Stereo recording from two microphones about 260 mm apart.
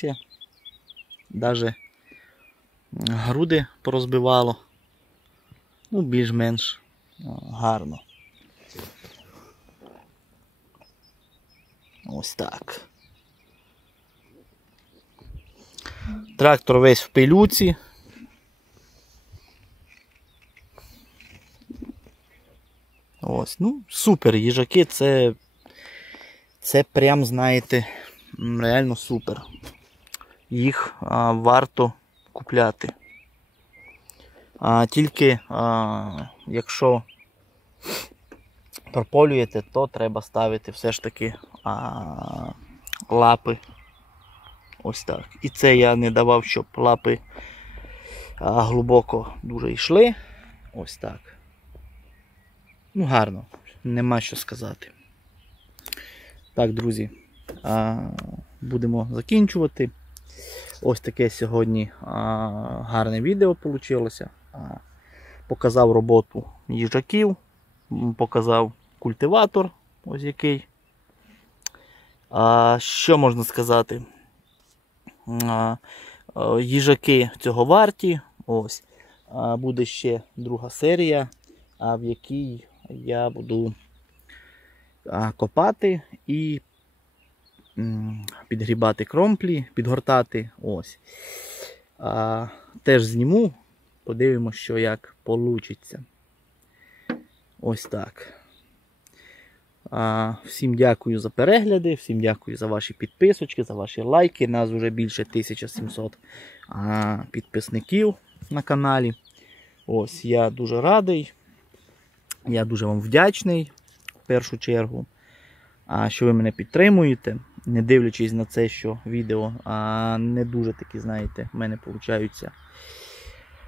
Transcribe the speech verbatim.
Даже груди порозбивало. Ну, більш-менш гарно. Ось так. Трактор весь в пилюці. Ось, ну, супер, їжаки, це, це прям, знаєте, реально супер. Їх а, варто купляти. А, тільки, а, якщо прополюєте, то треба ставити все ж таки а, лапи. Ось так. І це я не давав, щоб лапи а, глибоко дуже йшли. Ось так. Ну, гарно. Нема що сказати. Так, друзі, а, будемо закінчувати. Ось таке сьогодні а, гарне відео вийшло. Показав роботу їжаків, показав культиватор, ось який. А, що можна сказати? А, їжаки цього варті. Ось. А, буде ще друга серія, а, в якій я буду а, копати і м, підгрібати кромплі, підгортати. Ось. А, теж зніму, подивимося, що як вийде. Ось так. А, всім дякую за перегляди, всім дякую за ваші підписочки, за ваші лайки. Нас вже більше тисяча сімсот а, підписників на каналі. Ось, я дуже радий. Я дуже вам вдячний, в першу чергу, що ви мене підтримуєте, не дивлячись на це, що відео не дуже такі, знаєте, в мене получаються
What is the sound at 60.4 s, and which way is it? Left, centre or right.
Speech, centre.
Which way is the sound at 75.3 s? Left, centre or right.
Left.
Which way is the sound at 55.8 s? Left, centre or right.
Centre.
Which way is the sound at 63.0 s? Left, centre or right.
Centre.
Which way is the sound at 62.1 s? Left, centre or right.
Centre.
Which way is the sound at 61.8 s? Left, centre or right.
Centre.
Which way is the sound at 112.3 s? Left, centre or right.
Centre.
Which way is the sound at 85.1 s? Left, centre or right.
Centre.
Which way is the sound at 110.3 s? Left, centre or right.
Centre.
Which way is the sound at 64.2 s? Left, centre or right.
Centre.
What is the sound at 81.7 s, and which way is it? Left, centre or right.
Speech, left.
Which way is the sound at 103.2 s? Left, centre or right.
Centre.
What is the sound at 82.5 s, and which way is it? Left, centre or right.
Speech, left.